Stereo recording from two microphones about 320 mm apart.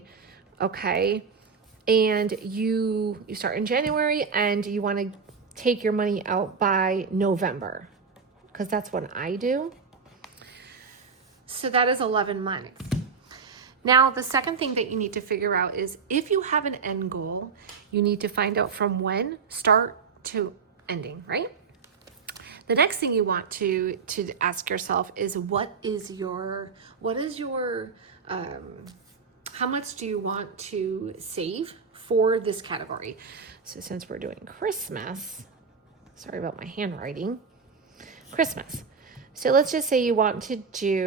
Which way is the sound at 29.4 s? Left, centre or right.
Centre.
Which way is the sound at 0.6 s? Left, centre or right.
Right.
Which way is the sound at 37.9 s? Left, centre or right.
Right.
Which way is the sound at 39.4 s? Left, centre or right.
Right.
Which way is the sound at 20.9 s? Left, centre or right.
Right.